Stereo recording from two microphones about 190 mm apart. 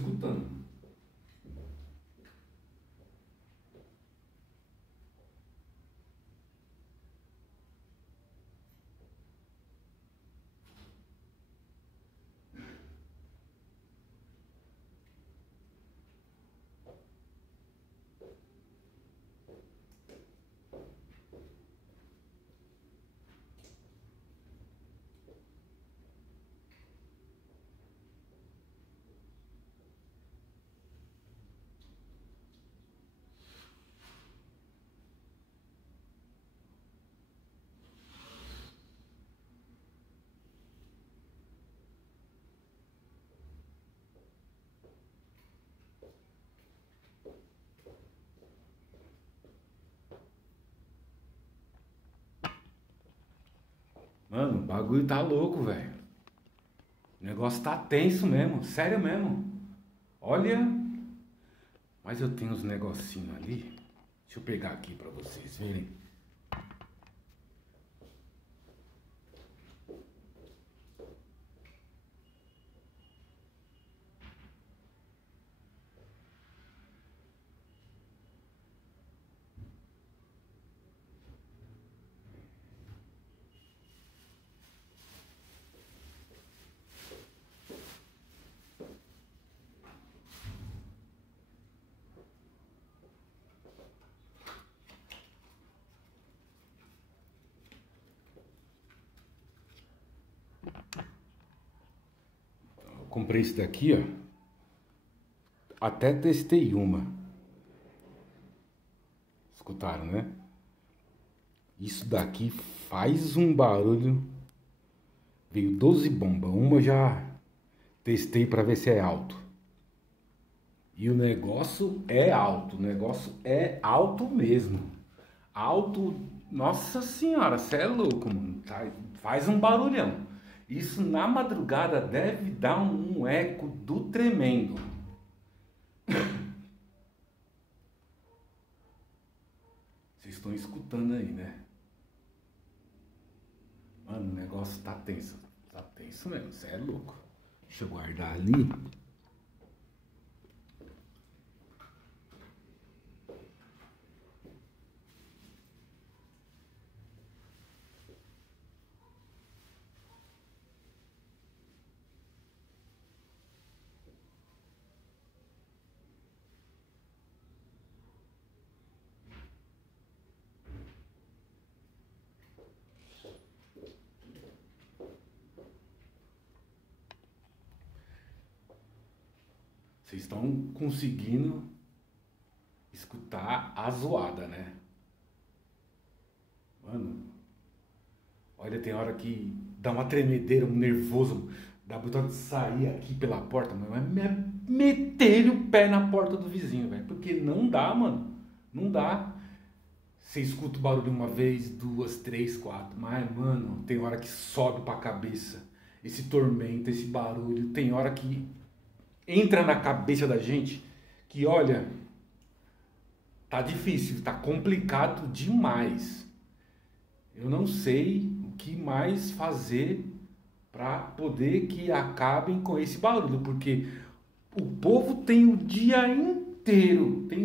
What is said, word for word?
作ったの？Mano, o bagulho tá louco, velho. O negócio tá tenso mesmo, sério mesmo. Olha, mas eu tenho uns negocinhos ali. Deixa eu pegar aqui pra vocês verem. Comprei esse daqui, ó. Até testei uma. Escutaram, né? Isso daqui faz um barulho. Veio doze bombas. Uma já testei pra ver se é alto. E o negócio é alto. O negócio é alto mesmo. Alto. Nossa senhora, você é louco, mano. Faz um barulhão. Isso na madrugada deve dar um eco do tremendo. Vocês estão escutando aí, né? Mano, o negócio tá tenso. Tá tenso mesmo, você é louco. Deixa eu guardar ali. Vocês estão conseguindo escutar a zoada, né? Mano, olha, tem hora que dá uma tremedeira, um nervoso, dá vontade de sair aqui pela porta, mas meter o pé na porta do vizinho, velho. Porque não dá, mano. Não dá. Você escuta o barulho uma vez, duas, três, quatro. Mas, mano, tem hora que sobe pra cabeça. Esse tormento, esse barulho. Tem hora que entra na cabeça da gente que, olha, tá difícil, tá complicado demais. Eu não sei o que mais fazer para poder que acabem com esse barulho, porque o povo tem o dia inteiro, tem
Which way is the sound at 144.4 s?
15° left (ahead or behind).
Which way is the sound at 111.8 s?
5° left (ahead or behind).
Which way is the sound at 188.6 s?
5° right (ahead or behind).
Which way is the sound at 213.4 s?
Centre (ahead or behind).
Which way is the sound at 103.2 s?
55° left (ahead or behind).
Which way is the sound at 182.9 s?
Centre (ahead or behind).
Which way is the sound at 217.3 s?
5° right (ahead or behind).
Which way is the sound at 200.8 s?
Centre (ahead or behind).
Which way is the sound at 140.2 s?
Centre (ahead or behind).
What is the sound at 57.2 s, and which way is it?
Speech, centre (ahead or behind).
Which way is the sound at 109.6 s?
5° left (ahead or behind).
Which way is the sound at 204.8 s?
5° right (ahead or behind).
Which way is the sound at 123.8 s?
10° right (ahead or behind).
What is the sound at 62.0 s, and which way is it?
Speech, 5° left (ahead or behind).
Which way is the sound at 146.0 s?
20° left (ahead or behind).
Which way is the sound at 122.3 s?
5° left (ahead or behind).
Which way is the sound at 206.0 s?
5° right (ahead or behind).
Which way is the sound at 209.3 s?
5° right (ahead or behind).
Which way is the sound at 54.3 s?
Centre (ahead or behind).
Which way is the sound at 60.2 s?
10° right (ahead or behind).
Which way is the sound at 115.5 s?
5° left (ahead or behind).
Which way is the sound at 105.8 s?
Centre (ahead or behind).